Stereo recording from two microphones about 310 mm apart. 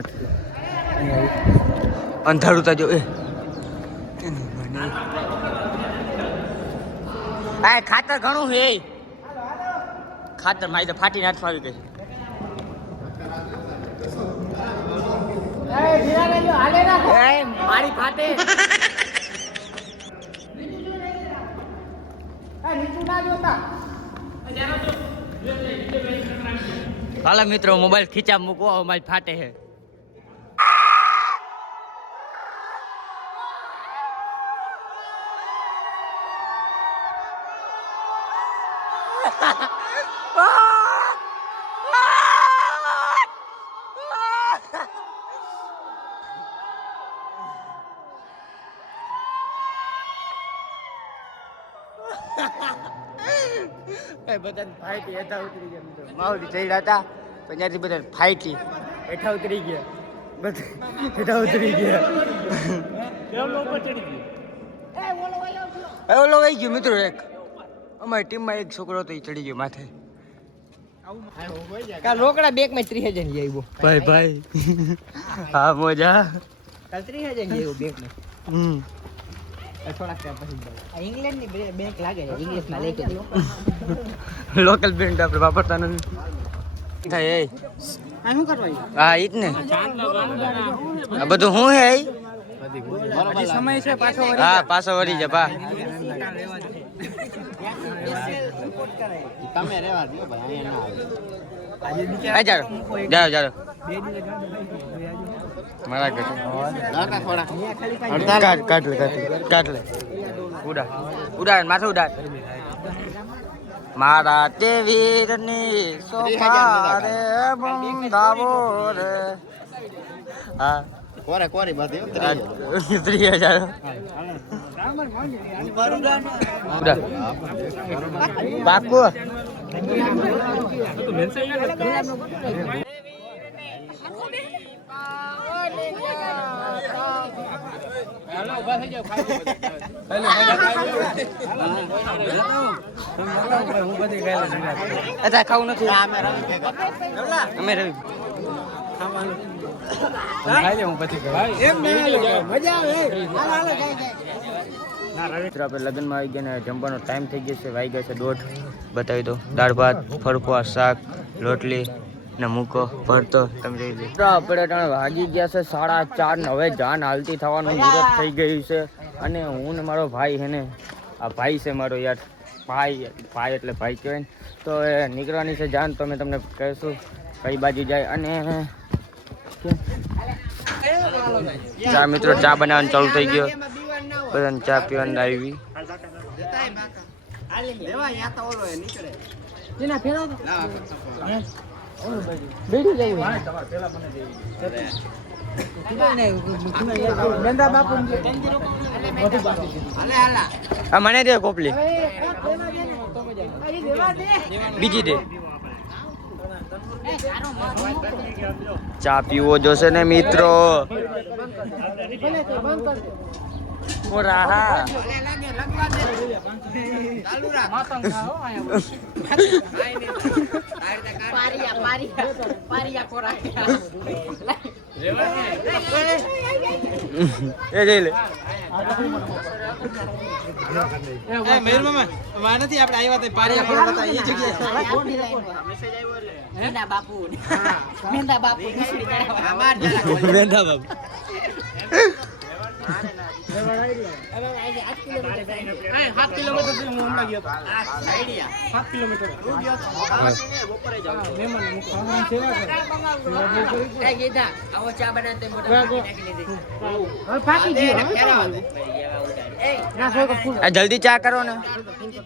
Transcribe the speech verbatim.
અંધારું તાજો એ આ ખાતર ઘણું હે ખાતર મારી તો ફાટી નાથ આવી ગઈ મારી ફાટે હાલો મિત્રો મોબાઈલ ખીચા મૂકવો મારી ફાટે હે બધાને ફાઈટી હેઠા ઉતરી ગયા મિત્રો માહોલ ચડ્યા હતા પણ ત્યાંથી બધા ફાઈટી હેઠા ઉતરી ગયા બધા હેઠા ઉતરી ગયા ઓલો વહી ગયો મિત્રો એક અમારી ટીમમાં એક છોકરો હતો એ ચડી ગયો માથે રોકડા બેગ માં ત્રીસ હજાર આવ્યો ભાઈ ભાઈ હા મોજા કાલ ત્રીસ હજાર આવ્યો બેગ માં હમ ઇંગ્લેન્ડ ની બેંક લાગે છે ઇંગ્લિશ માં લેકે લોકલ બેંક આપણે વાપરતા નથી થાય એ આ શું કરવા હા ઈ જ ને આ બધું હું હે હજી સમય છે પાછો વળી હા પાછો વળી જા બા તમે રેવા દો ભાઈ અહીંયા ના આવે આજે જાઓ જાઓ જાઓ બે દિવસ મારા ઘરે નાકા થોડા કાટ કાટ લે કાટ લે ઉડા ઉડા માથે ઉડા મારા તે વીરની સોફા રે બંધાવો રે હા કોરે કોરી બાધી ત્રીસ હજાર ઉડા બાકુ હેલો ઉભા થઈ જાવ હેલો હું બધી ગયેલા અચ્છા ખાવું નથી અમે રવિ અમે રવિ ખાવાનું ખાઈ લે હું પછી ભાઈ એમ નહીં મજા આવે હાલ હાલ ખાઈ ખાઈ ના રવિ આપણે લગનમાં આવી ગયા ને જમવાનો ટાઈમ થઈ ગયો છે વાઈ ગયા છે દોઢ બતાવી દો દાળ ભાત ફરફા શાક રોટલી ને મૂકો ભરતો તમે જોઈ લો તો આપણે ત્રણ વાગી ગયા છે સાડા ચાર ને હવે જાન હાલતી થવાનું મુહૂર્ત થઈ ગયું છે અને હું ને મારો ભાઈ છે ને આ ભાઈ છે મારો યાર ભાઈ ભાઈ એટલે ભાઈ કહેવાય ને તો એ નીકળવાની છે જાન તો અમે તમને કહીશું કઈ બાજુ જાય અને ચા મિત્રો ચા બનાવવાનું ચાલુ થઈ ગયો બધાને ચા પીવાની આવી બેડી જઈ તમારે પેલા મને દેવી મને દે કોપલી બીજી દે ચા પીવો જોશે ને મિત્રો સાત કિલોમીટર હું હમણાં ગયો સાત કિલોમીટર જલ્દી ચા કરો ને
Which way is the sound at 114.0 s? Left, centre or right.
Centre.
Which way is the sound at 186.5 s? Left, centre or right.
Left.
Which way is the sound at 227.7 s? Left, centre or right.
Centre.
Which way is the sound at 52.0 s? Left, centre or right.
Centre.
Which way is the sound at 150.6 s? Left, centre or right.
Centre.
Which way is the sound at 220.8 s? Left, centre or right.
Left.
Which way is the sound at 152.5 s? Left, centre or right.
Centre.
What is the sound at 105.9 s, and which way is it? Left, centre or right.
A man's voice, centre.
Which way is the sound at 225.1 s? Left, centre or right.
Left.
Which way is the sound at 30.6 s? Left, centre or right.
Centre.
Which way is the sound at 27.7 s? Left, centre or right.
Left.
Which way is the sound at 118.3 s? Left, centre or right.
Centre.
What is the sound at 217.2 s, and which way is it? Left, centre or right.
Speech, left.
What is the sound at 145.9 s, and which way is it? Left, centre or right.
Speech, centre.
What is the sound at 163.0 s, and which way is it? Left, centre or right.
Speech, centre.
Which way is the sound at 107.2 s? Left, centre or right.
Centre.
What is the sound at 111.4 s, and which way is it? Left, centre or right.
A man's voice, centre.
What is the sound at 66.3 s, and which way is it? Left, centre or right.
A man's voice, centre.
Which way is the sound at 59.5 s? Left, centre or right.
Right.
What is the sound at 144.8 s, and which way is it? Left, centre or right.
Speech, centre.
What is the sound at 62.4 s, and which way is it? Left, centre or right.
A man's voice, centre.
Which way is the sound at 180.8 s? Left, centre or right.
Right.